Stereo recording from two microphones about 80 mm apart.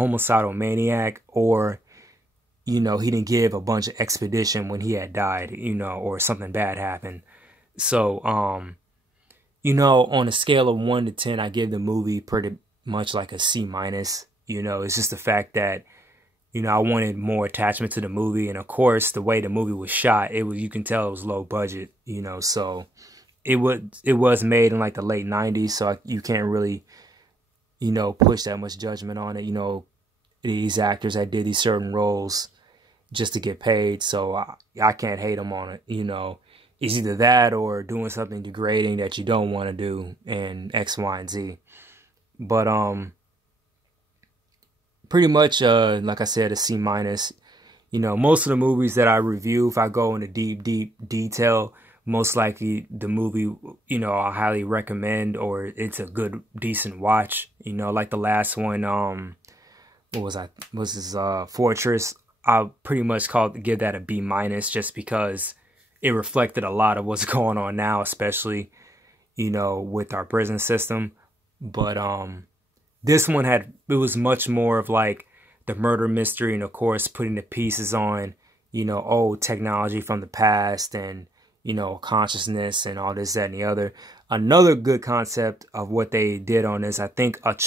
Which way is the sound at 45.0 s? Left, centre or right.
Right.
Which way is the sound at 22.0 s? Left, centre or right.
Right.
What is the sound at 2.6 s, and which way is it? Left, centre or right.
Speech, right.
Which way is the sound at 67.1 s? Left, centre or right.
Centre.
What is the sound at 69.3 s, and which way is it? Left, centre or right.
Speech, right.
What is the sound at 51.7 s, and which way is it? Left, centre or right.
Speech, right.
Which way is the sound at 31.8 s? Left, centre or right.
Right.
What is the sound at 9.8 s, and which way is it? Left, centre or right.
Speech, right.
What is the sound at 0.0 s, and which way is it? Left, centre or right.
Speech, right.